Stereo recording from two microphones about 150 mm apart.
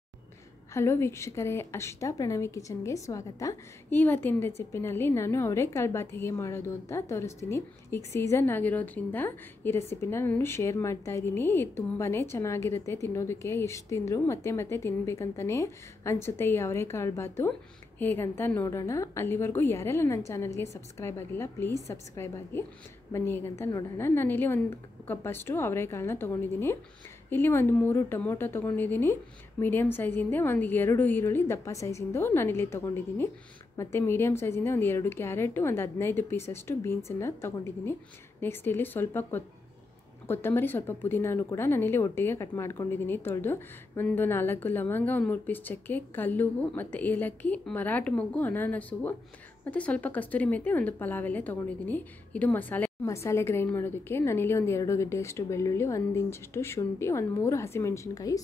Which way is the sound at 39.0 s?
15° left (ahead or behind).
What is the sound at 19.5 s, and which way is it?
A woman's voice, 15° left (ahead or behind).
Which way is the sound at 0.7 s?
15° left (ahead or behind).